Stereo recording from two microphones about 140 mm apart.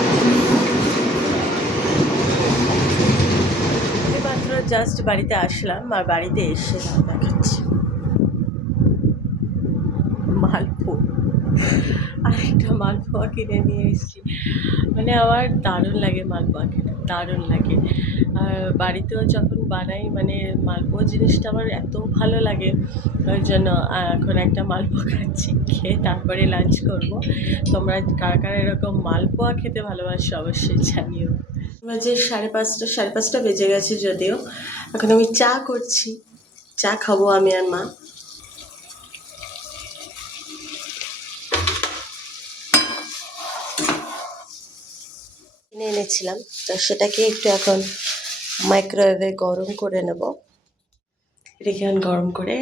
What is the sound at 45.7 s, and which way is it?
Speech, centre (ahead or behind).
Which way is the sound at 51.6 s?
5° left (ahead or behind).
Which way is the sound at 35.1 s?
15° left (ahead or behind).